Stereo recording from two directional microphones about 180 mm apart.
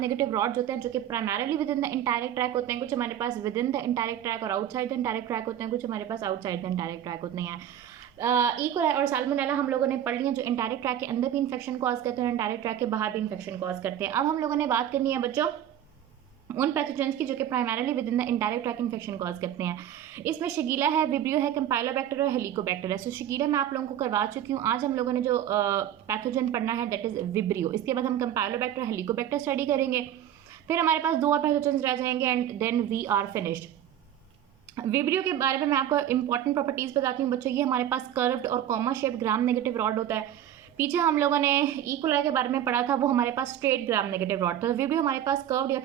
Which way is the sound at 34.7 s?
15° right (ahead or behind).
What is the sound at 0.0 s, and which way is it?
A woman's voice, 20° right (ahead or behind).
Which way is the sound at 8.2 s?
15° right (ahead or behind).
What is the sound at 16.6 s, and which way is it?
A woman's voice, 10° right (ahead or behind).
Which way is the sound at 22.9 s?
15° right (ahead or behind).